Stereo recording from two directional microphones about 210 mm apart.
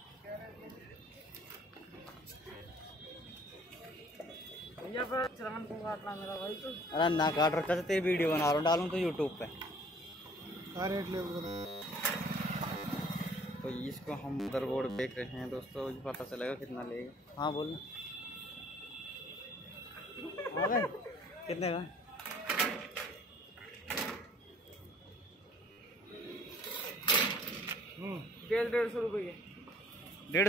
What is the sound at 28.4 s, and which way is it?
Speech, 5° left (ahead or behind).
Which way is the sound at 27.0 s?
20° left (ahead or behind).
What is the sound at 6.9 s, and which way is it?
Speech, 20° left (ahead or behind).